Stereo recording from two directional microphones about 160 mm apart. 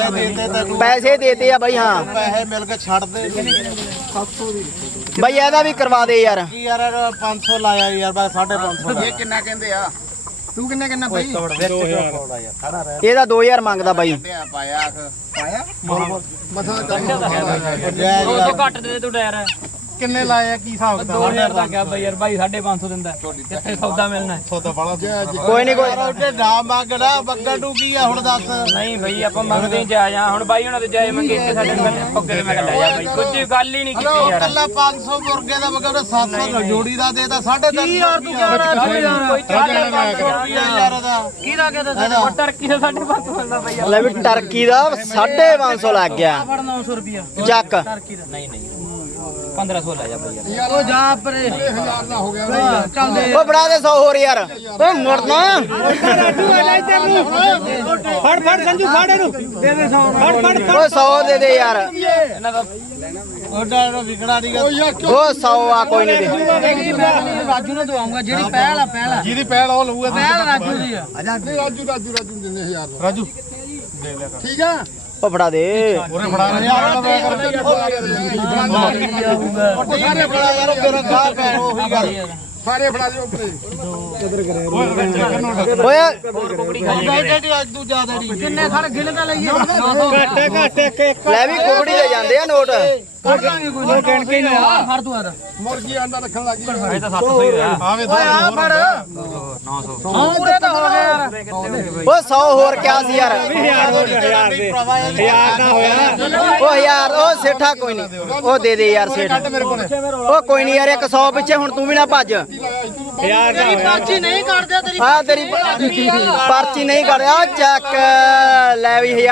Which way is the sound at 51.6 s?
20° left (ahead or behind).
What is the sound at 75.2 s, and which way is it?
Speech, centre (ahead or behind).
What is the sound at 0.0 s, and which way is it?
Speech, 20° right (ahead or behind).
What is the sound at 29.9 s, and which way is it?
Speech, 10° left (ahead or behind).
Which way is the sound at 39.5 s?
Centre (ahead or behind).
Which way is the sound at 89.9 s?
40° right (ahead or behind).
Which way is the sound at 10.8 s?
5° right (ahead or behind).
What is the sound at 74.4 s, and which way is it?
A man's voice, 20° left (ahead or behind).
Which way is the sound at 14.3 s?
20° right (ahead or behind).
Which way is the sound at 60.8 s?
Centre (ahead or behind).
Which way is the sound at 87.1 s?
25° right (ahead or behind).